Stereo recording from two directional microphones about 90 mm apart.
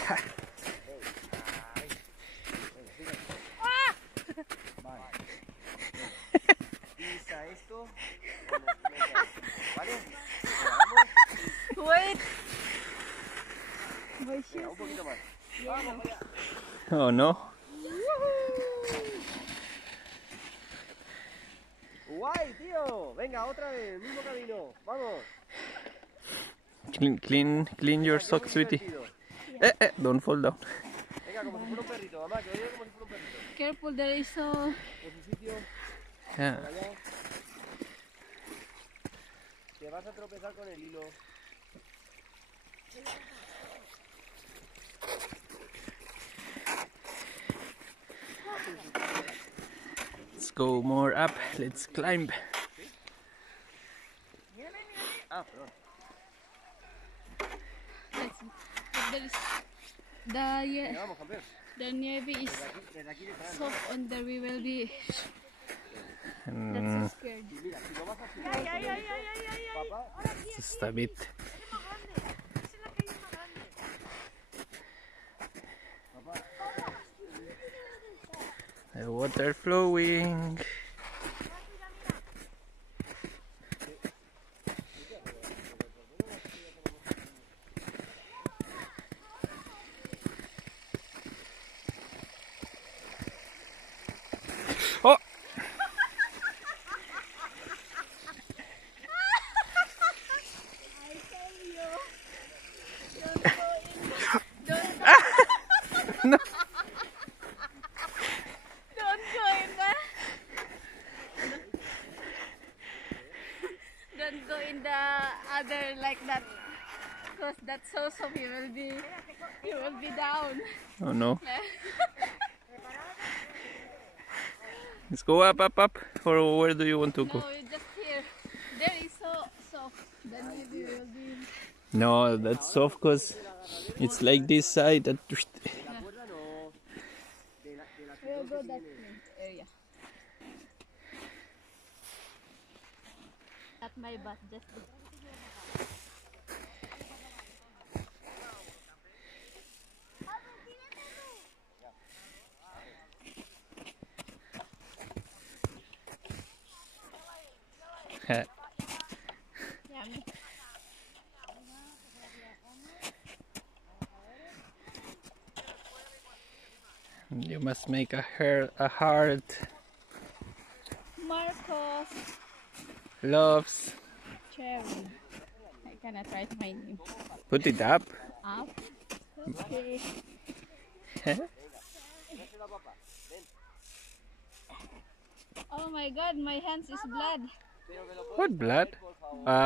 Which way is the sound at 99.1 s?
40° left (ahead or behind).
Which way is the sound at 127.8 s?
45° left (ahead or behind).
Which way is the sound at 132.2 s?
15° left (ahead or behind).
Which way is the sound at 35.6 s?
20° left (ahead or behind).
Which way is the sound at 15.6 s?
60° left (ahead or behind).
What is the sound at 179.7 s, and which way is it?
Speech, 60° left (ahead or behind).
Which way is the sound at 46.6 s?
35° right (ahead or behind).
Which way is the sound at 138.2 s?
35° left (ahead or behind).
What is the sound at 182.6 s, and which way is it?
Speech, 65° left (ahead or behind).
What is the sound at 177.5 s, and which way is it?
Speech, 25° left (ahead or behind).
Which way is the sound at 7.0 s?
25° left (ahead or behind).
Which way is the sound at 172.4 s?
15° left (ahead or behind).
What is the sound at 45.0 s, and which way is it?
Dog, 50° right (ahead or behind).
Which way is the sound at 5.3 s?
40° left (ahead or behind).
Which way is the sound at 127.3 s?
50° left (ahead or behind).